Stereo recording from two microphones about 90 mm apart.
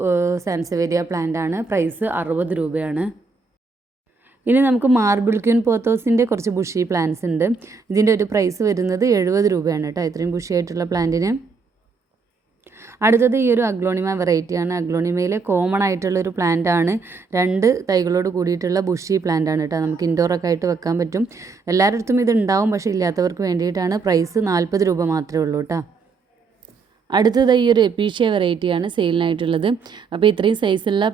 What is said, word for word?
Sansevieria plant ആണ്. Price അറുപത് രൂപയാണ്. ഇനി നമുക്ക് മാർബിൾ ക്യൂൻ പോത്തോസിൻ്റെ കുറച്ച് ബുഷി പ്ലാന്റ്സ് ഉണ്ട്. ഇതിൻ്റെ ഒരു പ്രൈസ് വരുന്നത് എഴുപത് രൂപയാണ് കേട്ടോ, ഇത്രയും ബുഷി ആയിട്ടുള്ള പ്ലാന്റിന്. അടുത്തത് ഈ ഒരു അഗ്ലോണിമ വെറൈറ്റിയാണ്. അഗ്ലോണിമയിലെ കോമൺ ആയിട്ടുള്ളൊരു പ്ലാന്റ് ആണ്. രണ്ട് തൈകളോട് കൂടിയിട്ടുള്ള ബുഷി പ്ലാന്റ് ആണ് കേട്ടോ. നമുക്ക് ഇൻഡോറൊക്കെ ആയിട്ട് വെക്കാൻ പറ്റും. എല്ലാവരുടെ അടുത്തും ഇത് ഉണ്ടാവും, പക്ഷേ ഇല്ലാത്തവർക്ക് വേണ്ടിയിട്ടാണ്. പ്രൈസ് നാൽപ്പത് രൂപ മാത്രമേ ഉള്ളൂ കേട്ടോ. അടുത്തത് ഈ ഒരു എപ്പീഷ്യ വെറൈറ്റിയാണ് സെയിലിനായിട്ടുള്ളത്. അപ്പോൾ ഇത്രയും സൈസുള്ള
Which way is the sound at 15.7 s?
35° right (ahead or behind).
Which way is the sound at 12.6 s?
30° right (ahead or behind).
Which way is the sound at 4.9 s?
30° right (ahead or behind).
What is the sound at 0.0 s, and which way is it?
A woman's voice, 30° right (ahead or behind).